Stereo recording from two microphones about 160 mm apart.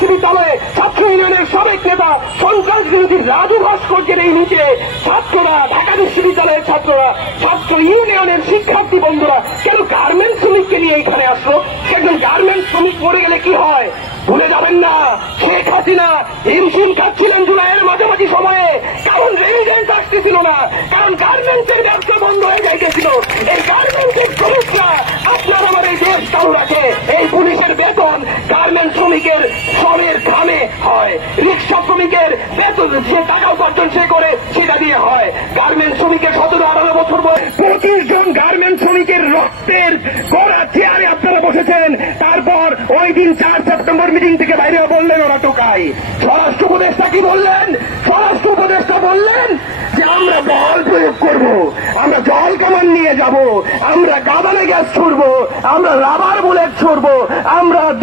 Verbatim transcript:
বিদ্যালয়ে ছাত্র ইউনিয়নের সাবেক নেতা সন্ত্রাস বিরোধী রাজু ভাস্কর্যের এই নিচে ছাত্ররা, ঢাকা বিশ্ববিদ্যালয়ের ছাত্ররা, ছাত্র ইউনিয়নের শিক্ষার্থী বন্ধুরা কেন গার্মেন্টস শ্রমিককে নিয়ে এখানে আসলো? একজন গার্মেন্টস শ্রমিক মরে গেলে কি হয় ভুলে যাবেন না। শেখ হাসিনা হিমশিম খাচ্ছিলেন জুলাইয়ের মাঝামাঝি সময়ে, কারণ রেমিটেন্স আসতেছিল না, কারণ গার্মেন্টসের ব্যবসা বন্ধ হয়ে যাইতেছিল। এই গার্মেন্টসের শ্রমিকরা আপনার আমার এই দেশ চালু রাখে। এই পুলিশের বেতন গার্মেন্টস শ্রমিকের শ্রমের ঘামে হয়, রিক্সা শ্রমিকের বেতন যে টাকা উপার্জন সে করে সেটা দিয়ে হয়। গার্মেন্টস শ্রমিকের সতেরো আঠারো বছর বয়স পঁচিশ জন গার্মেন্টস শ্রমিকের রক্তের গড়া চেয়ারে আপনারা বসেছেন। তারপর ওই দিন চার সেপ্টেম্বর মিটিং থেকে বাইরে বললেন ওরা টোকাই। স্বরাষ্ট্র উপদেষ্টা কি বললেন? স্বরাষ্ট্র উপদেষ্টা বললেন যে আমরা বল প্রয়োগ করব, আমরা জল কামান নিয়ে যাব, আমরা গাদানে গ্যাস ছুড়বো, আমরা রাবার বুলেট ছুড়বো, আমরা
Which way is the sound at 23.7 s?
30° right (ahead or behind).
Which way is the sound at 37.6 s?
55° right (ahead or behind).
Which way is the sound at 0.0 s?
35° right (ahead or behind).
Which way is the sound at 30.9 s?
40° right (ahead or behind).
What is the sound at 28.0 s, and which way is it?
Radio, 40° right (ahead or behind).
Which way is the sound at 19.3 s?
40° right (ahead or behind).